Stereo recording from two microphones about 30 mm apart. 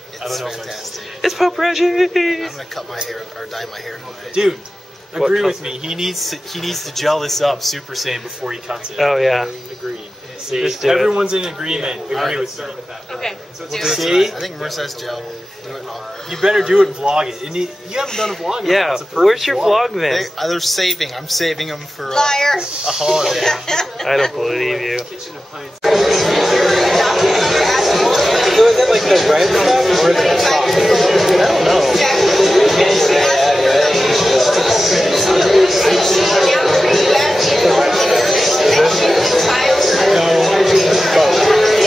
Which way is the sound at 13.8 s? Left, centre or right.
Centre.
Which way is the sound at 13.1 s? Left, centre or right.
Centre.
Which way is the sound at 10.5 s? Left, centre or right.
Centre.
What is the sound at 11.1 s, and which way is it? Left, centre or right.
A man's voice, centre.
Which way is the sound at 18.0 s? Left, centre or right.
Centre.